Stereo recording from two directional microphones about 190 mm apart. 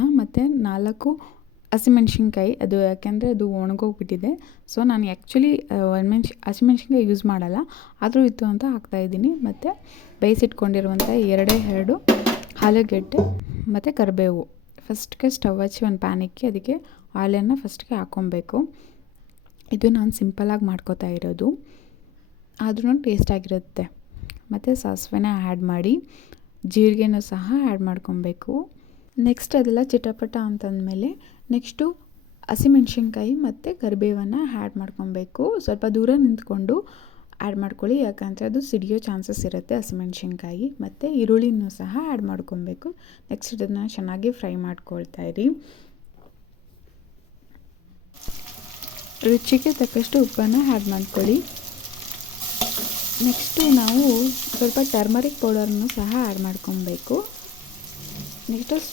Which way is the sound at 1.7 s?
55° left (ahead or behind).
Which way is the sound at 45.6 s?
25° left (ahead or behind).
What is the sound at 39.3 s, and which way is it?
Speech, 45° left (ahead or behind).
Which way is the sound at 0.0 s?
50° left (ahead or behind).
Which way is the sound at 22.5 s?
45° left (ahead or behind).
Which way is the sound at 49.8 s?
55° left (ahead or behind).